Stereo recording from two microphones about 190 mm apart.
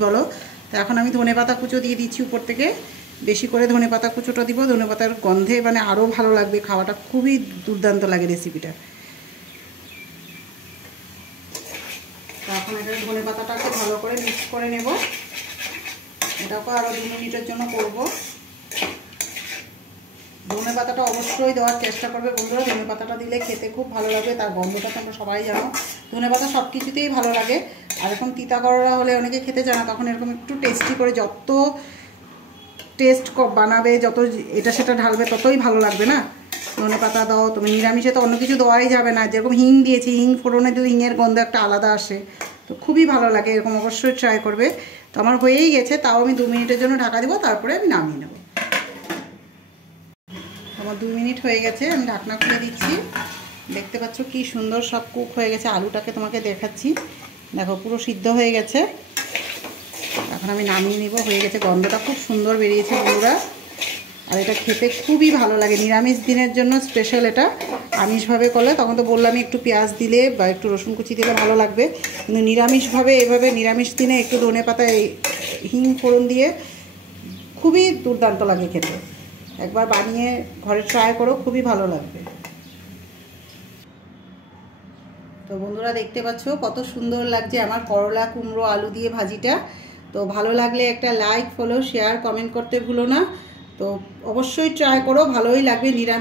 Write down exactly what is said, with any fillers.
হলো। এখন আমি ধনে পাতা কুচো দিয়ে দিচ্ছি উপর থেকে, বেশি করে ধনে পাতা কুচোটা দিব। ধনে পাতার গন্ধে মানে আরও ভালো লাগবে, খাওয়াটা খুবই দুর্দান্ত লাগে রেসিপিটা। এখন এটা ধনে পাতাটাকে ভালো করে মিক্স করে নেব। এটাকে আরও দু মিনিটের জন্য করব। ধনে পাতাটা অবশ্যই দেওয়ার চেষ্টা করবে বন্ধুরা, ধনে পাতাটা দিলে খেতে খুব ভালো লাগবে, তার গন্ধটা তোমরা সবাই জানো। ধনে পাতা সব কিছুতেই ভালো লাগে। আর এখন তিতা করলা হলে অনেকে খেতে চায় না, তখন এরকম একটু টেস্টি করে যত টেস্ট বানাবে, যত এটা সেটা ঢালবে ততই ভালো লাগবে না। ধনে পাতা দাও তুমি, নিরামিষে তো অন্য কিছু দেওয়াই যাবে না। যেরকম হিং দিয়েছি, হিং ফোড়নে দিলে হিংয়ের গন্ধ একটা আলাদা আসে, তো খুবই ভালো লাগে। এরকম অবশ্যই ট্রাই করবে। তো আমার হয়েই গেছে, তাও আমি দু মিনিটের জন্য ঢাকা দেবো, তারপরে আমি নামিয়ে নেব। আমার দু মিনিট হয়ে গেছে, আমি ঢাকনা খুলে দিচ্ছি। দেখতে পাচ্ছ কি সুন্দর সব কুক হয়ে গেছে। আলুটাকে তোমাকে দেখাচ্ছি, দেখো পুরো সিদ্ধ হয়ে গেছে। এখন আমি নামিয়ে নিব, হয়ে গেছে। গন্ধটা খুব সুন্দর বেরিয়েছে বন্ধুরা, আর এটা খেতে খুবই ভালো লাগে। নিরামিষ দিনের জন্য স্পেশাল এটা। আমিষভাবে করলে তখন তো বললাম একটু পেঁয়াজ দিলে বা একটু রসুন কুচি দিলে ভালো লাগবে, কিন্তু নিরামিষভাবে এভাবে নিরামিষ দিনে একটু ধনে পাতা হিং ফোড়ন দিয়ে খুবই দুর্দান্ত লাগে খেতে। একবার বানিয়ে ঘরে ট্রাই করো, খুবই ভালো লাগবে। তো বন্ধুরা দেখতে পাচ্ছ কত সুন্দর লাগছে আমার করলা কুমড়ো আলু দিয়ে ভাজিটা। তো ভালো লাগলে একটা লাইক, ফলো, শেয়ার, কমেন্ট করতে ভুলো না। তো অবশ্যই ট্রাই করো, ভালোই লাগবে। নিরামিষ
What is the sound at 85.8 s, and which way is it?
Speech, 15° right (ahead or behind).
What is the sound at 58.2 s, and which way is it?
Speech, 40° right (ahead or behind).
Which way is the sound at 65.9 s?
50° right (ahead or behind).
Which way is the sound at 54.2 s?
50° right (ahead or behind).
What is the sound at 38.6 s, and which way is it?
Speech, 55° right (ahead or behind).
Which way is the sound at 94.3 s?
35° right (ahead or behind).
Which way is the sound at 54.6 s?
35° right (ahead or behind).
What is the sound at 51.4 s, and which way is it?
Speech, 60° right (ahead or behind).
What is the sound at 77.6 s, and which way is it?
Speech, 40° right (ahead or behind).